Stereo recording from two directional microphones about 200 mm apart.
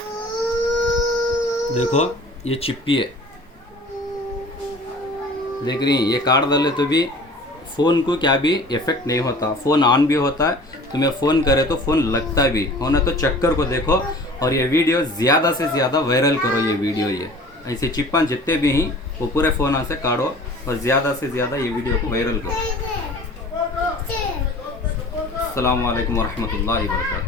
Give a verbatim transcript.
देखो ये चिप्पी है, देख रही हैं, ये काट डाले तो भी फ़ोन को क्या भी इफेक्ट नहीं होता, फ़ोन ऑन भी होता है, तुम्हें फ़ोन करे तो फ़ोन लगता भी होना। तो चक्कर को देखो और ये वीडियो ज़्यादा से ज़्यादा वायरल करो। ये वीडियो ये ऐसे चिप्पा जितने भी हैं वो पूरे फ़ोन से काटो और ज़्यादा से ज़्यादा ये वीडियो को वायरल करो। अस्सलामु अलैकुम वरहमतुल्लाहि वबरकातुहू।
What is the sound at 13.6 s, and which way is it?
Speech, 15° left (ahead or behind).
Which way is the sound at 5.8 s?
20° left (ahead or behind).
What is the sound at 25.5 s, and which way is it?
Speech, 15° left (ahead or behind).